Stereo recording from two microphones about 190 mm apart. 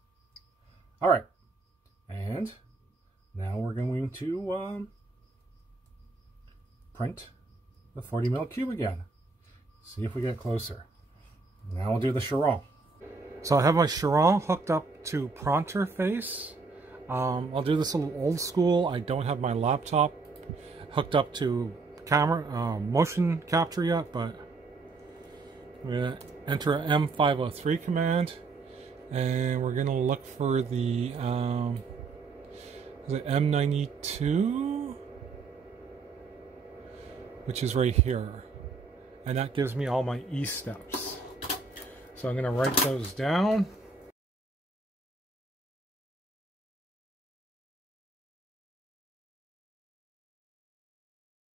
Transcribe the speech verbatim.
All right, and now we're going to um, print the forty mil cube again. See if we get closer. Now we'll do the Chiron. So I have my Chiron hooked up to pronter face. Um, I'll do this a little old school. I don't have my laptop hooked up to camera uh, motion capture yet, but I'm going to enter an M five oh three command, and we're going to look for the um, is it M ninety-two, which is right here, and that gives me all my E steps. So I'm going to write those down.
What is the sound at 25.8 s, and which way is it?
Speech, 25° right (ahead or behind).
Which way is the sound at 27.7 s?
40° right (ahead or behind).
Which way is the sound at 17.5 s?
30° right (ahead or behind).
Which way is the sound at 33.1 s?
35° right (ahead or behind).